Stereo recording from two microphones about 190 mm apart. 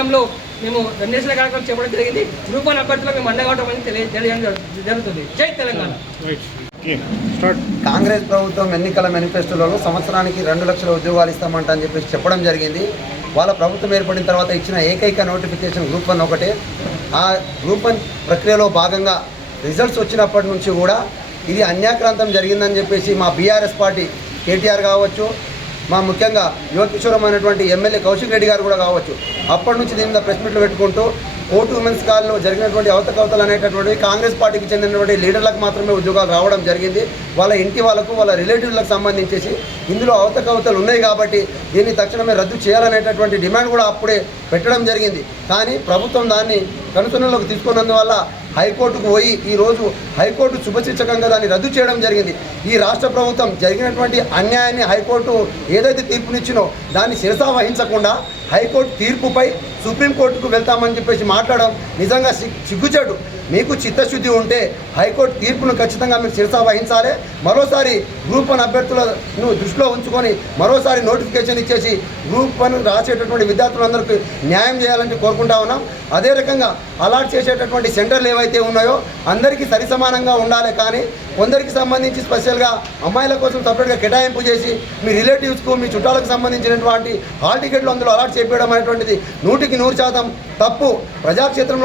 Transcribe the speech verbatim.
మేము రెండేసిన కార్యక్రమం చెప్పడం జరిగింది. గ్రూప్ వన్ అభ్యర్థులు మేము అండగొట్టమని తెలియజేయడం జరుగుతుంది. జై తెలంగాణ. కాంగ్రెస్ ప్రభుత్వం ఎన్నికల మేనిఫెస్టోలో సంవత్సరానికి రెండు లక్షల ఉద్యోగాలు ఇస్తామంట అని చెప్పేసి చెప్పడం జరిగింది. వాళ్ళ ప్రభుత్వం ఏర్పడిన తర్వాత ఇచ్చిన ఏకైక నోటిఫికేషన్ గ్రూప్ వన్ ఒకటే. ఆ గ్రూప్ వన్ ప్రక్రియలో భాగంగా రిజల్ట్స్ వచ్చినప్పటి నుంచి కూడా ఇది అన్యాక్రాంతం జరిగిందని చెప్పేసి మా బీఆర్ఎస్ పార్టీ కేటీఆర్ కావచ్చు, మా ముఖ్యంగా యువకిషోరమైనటువంటి ఎమ్మెల్యే కౌశిక్ రెడ్డి గారు కూడా కావచ్చు, అప్పటి నుంచి దీని మీద ప్రెస్ మీట్లు పెట్టుకుంటూ కోర్టు ఉమెన్స్ కాల్లో జరిగినటువంటి అవతకవతలు అనేటటువంటి కాంగ్రెస్ పార్టీకి చెందినటువంటి లీడర్లకు మాత్రమే ఉద్యోగాలు రావడం జరిగింది. వాళ్ళ ఇంటి వాళ్ళకు వాళ్ళ రిలేటివ్లకు సంబంధించేసి ఇందులో అవతకవతలు ఉన్నాయి కాబట్టి దీన్ని తక్షణమే రద్దు చేయాలనేటటువంటి డిమాండ్ కూడా అప్పుడే పెట్టడం జరిగింది. కానీ ప్రభుత్వం దాన్ని కనుసన్నలోకి తీసుకున్నందువల్ల హైకోర్టుకు పోయి ఈరోజు హైకోర్టు శుభసూచకంగా దాన్ని రద్దు చేయడం జరిగింది. ఈ రాష్ట్ర ప్రభుత్వం జరిగినటువంటి అన్యాయాన్ని హైకోర్టు ఏదైతే తీర్పునిచ్చినో దాన్ని శిరసా వహించకుండా హైకోర్టు తీర్పుపై సుప్రీంకోర్టుకు వెళ్తామని చెప్పేసి మాట్లాడడం నిజంగా సిగ్గుచేటు. మీకు చిత్తశుద్ధి ఉంటే హైకోర్టు తీర్పును ఖచ్చితంగా మీరు శిరసా వహించాలి. మరోసారి గ్రూప్ వన్ అభ్యర్థులను దృష్టిలో ఉంచుకొని మరోసారి నోటిఫికేషన్ ఇచ్చేసి గ్రూప్ వన్ రాసేటటువంటి విద్యార్థులందరికీ న్యాయం చేయాలని కోరుకుంటా ఉన్నాం. అదే రకంగా అలాట్ చేసేటటువంటి సెంటర్లు ఏవైతే ఉన్నాయో అందరికీ సరి సమానంగా ఉండాలి. కానీ కొందరికి సంబంధించి స్పెషల్గా అమ్మాయిల కోసం సపరేట్గా కేటాయింపు చేసి మీ రిలేటివ్స్కు మీ చుట్టాలకు సంబంధించినటువంటి హాల్ టికెట్లు అందులో అలాట్ చేయడం అనేటువంటిది నూటికి నూరు శాతం తప్పు. ప్రజాక్షేత్రంలో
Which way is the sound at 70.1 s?
15° left (ahead or behind).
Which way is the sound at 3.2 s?
15° left (ahead or behind).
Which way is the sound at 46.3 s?
10° left (ahead or behind).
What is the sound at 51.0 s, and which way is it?
A man's voice, 10° left (ahead or behind).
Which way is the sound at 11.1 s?
10° left (ahead or behind).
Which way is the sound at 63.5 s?
15° left (ahead or behind).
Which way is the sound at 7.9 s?
10° left (ahead or behind).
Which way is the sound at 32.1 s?
10° left (ahead or behind).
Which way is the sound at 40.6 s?
10° left (ahead or behind).